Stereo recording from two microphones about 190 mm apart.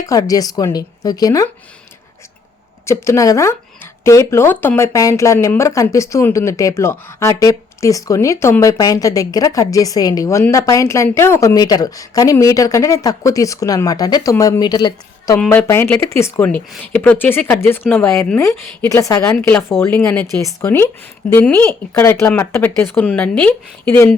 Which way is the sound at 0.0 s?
20° left (ahead or behind).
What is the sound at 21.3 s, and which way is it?
Speech, 10° left (ahead or behind).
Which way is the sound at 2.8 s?
15° left (ahead or behind).